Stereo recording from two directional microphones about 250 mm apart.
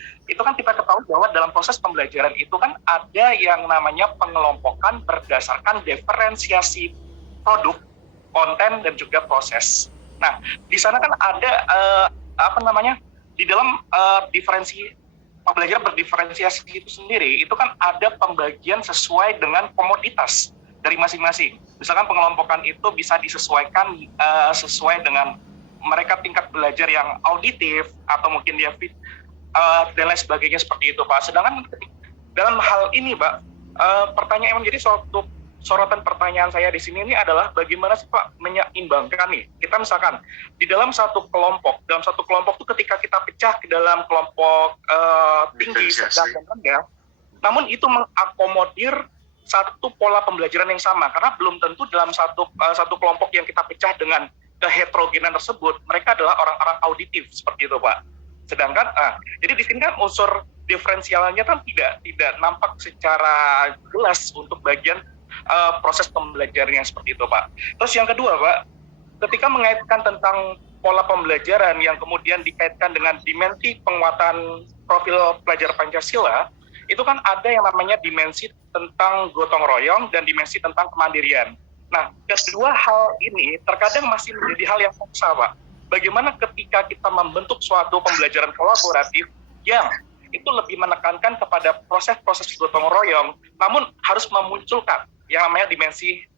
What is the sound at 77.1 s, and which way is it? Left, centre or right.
Speech, right.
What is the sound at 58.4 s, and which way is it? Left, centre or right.
A woman's voice, right.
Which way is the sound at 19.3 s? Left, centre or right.
Right.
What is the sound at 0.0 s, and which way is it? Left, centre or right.
Speech, right.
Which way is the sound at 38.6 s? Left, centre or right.
Right.